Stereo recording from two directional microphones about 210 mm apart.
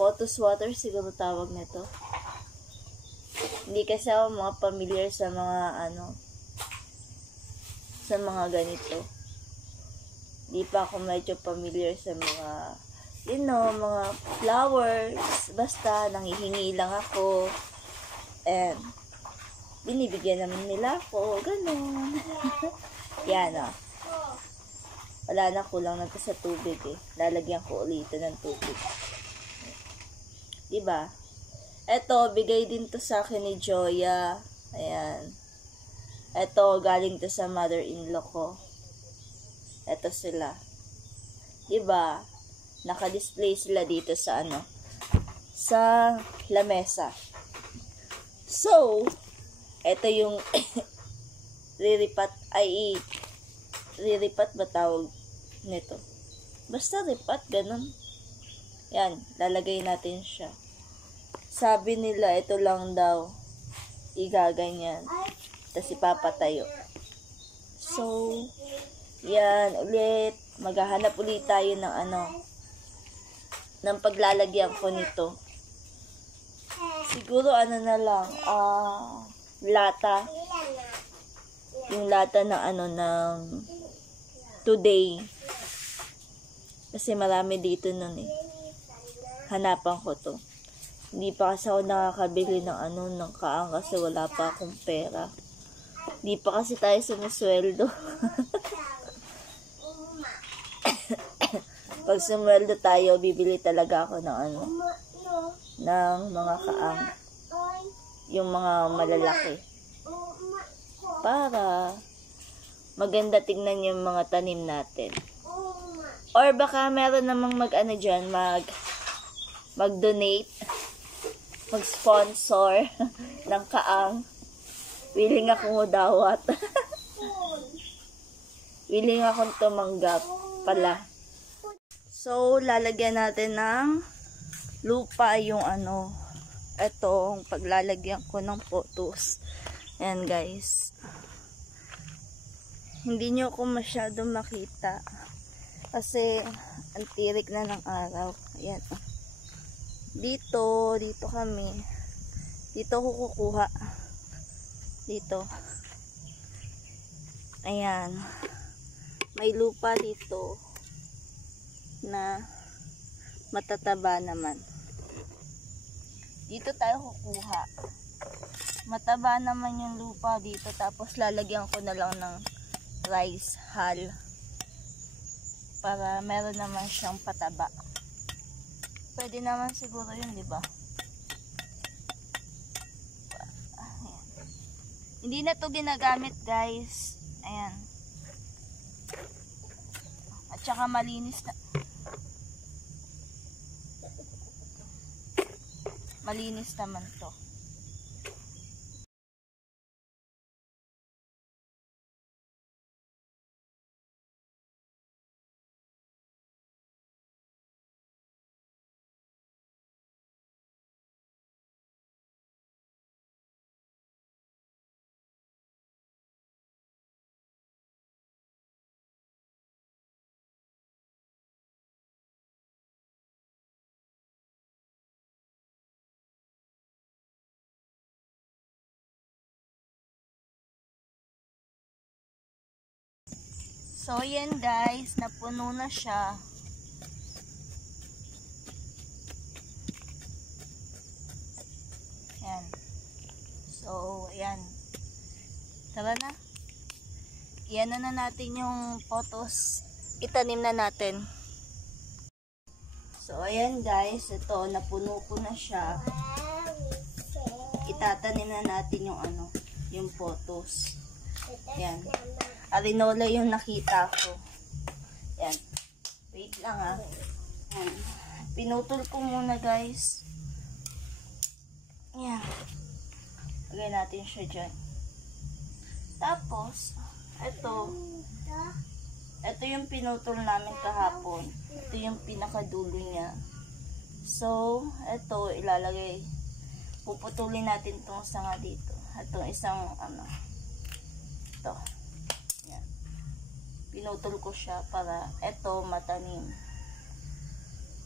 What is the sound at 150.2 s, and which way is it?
Speech, 15° left (ahead or behind).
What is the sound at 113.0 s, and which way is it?
Speech, centre (ahead or behind).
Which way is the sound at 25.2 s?
5° right (ahead or behind).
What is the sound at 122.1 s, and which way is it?
A man's voice, 5° right (ahead or behind).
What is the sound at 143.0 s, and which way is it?
Speech, centre (ahead or behind).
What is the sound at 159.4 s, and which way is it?
Speech, 10° left (ahead or behind).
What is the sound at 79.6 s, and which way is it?
Speech, 5° right (ahead or behind).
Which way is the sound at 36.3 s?
Centre (ahead or behind).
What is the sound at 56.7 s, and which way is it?
A woman's voice, centre (ahead or behind).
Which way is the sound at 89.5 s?
Centre (ahead or behind).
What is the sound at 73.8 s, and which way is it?
Speech, 5° right (ahead or behind).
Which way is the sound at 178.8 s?
Centre (ahead or behind).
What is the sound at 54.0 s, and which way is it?
A woman's voice, 5° right (ahead or behind).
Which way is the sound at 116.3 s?
Centre (ahead or behind).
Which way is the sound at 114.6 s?
5° right (ahead or behind).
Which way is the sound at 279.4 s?
10° right (ahead or behind).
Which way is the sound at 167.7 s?
5° left (ahead or behind).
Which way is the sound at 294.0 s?
10° right (ahead or behind).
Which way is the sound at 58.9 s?
Centre (ahead or behind).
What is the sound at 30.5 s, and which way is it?
A woman's voice, centre (ahead or behind).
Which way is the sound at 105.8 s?
15° right (ahead or behind).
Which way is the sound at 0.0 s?
Centre (ahead or behind).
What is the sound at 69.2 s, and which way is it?
Speech, 5° right (ahead or behind).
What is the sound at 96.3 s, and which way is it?
Speech, centre (ahead or behind).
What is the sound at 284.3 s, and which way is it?
Speech, 10° right (ahead or behind).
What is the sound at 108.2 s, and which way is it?
Speech, 15° right (ahead or behind).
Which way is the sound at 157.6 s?
10° left (ahead or behind).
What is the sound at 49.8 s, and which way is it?
A woman's voice, 5° right (ahead or behind).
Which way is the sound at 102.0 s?
15° right (ahead or behind).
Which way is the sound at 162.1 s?
10° left (ahead or behind).